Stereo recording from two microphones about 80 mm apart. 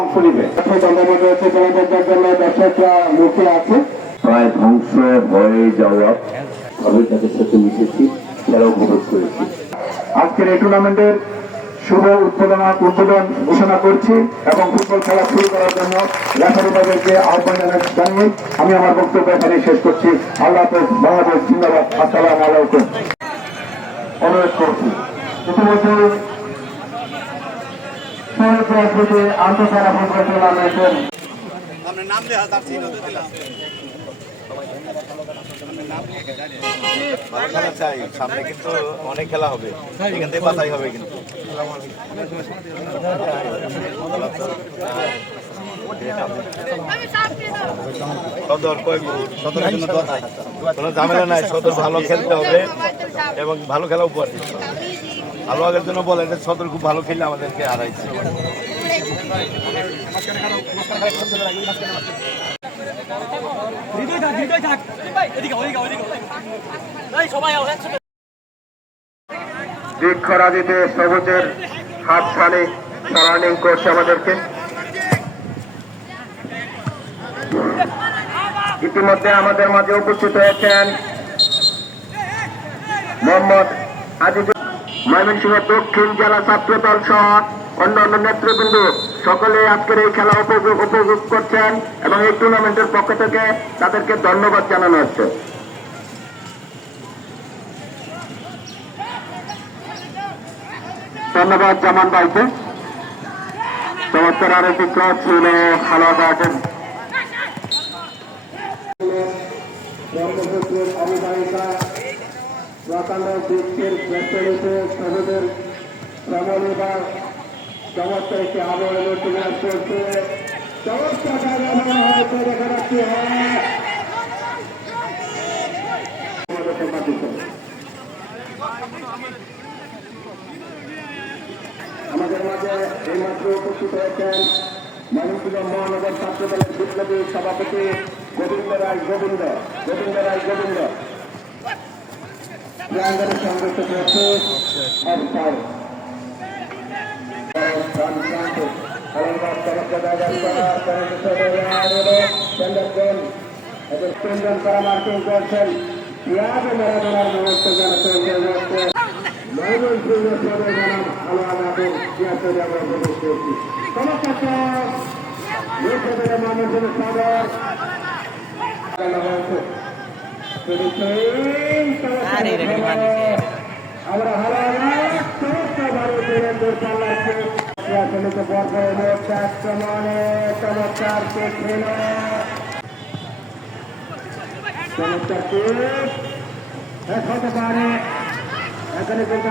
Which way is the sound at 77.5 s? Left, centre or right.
Left.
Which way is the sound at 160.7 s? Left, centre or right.
Left.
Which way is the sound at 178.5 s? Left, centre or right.
Centre.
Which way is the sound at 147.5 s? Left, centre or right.
Left.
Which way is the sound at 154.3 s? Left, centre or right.
Centre.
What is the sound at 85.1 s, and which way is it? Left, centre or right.
A man's voice, left.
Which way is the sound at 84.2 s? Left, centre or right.
Centre.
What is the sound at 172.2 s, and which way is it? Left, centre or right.
Speech, centre.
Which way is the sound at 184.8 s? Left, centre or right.
Centre.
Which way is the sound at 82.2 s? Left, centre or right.
Centre.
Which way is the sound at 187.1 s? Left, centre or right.
Centre.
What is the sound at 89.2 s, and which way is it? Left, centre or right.
A man's voice, left.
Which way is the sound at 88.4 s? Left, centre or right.
Centre.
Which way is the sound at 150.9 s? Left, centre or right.
Centre.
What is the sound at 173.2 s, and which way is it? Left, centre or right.
A man's voice, centre.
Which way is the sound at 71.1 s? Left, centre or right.
Centre.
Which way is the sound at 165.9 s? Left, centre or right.
Centre.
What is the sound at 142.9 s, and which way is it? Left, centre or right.
A man's voice, centre.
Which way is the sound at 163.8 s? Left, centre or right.
Centre.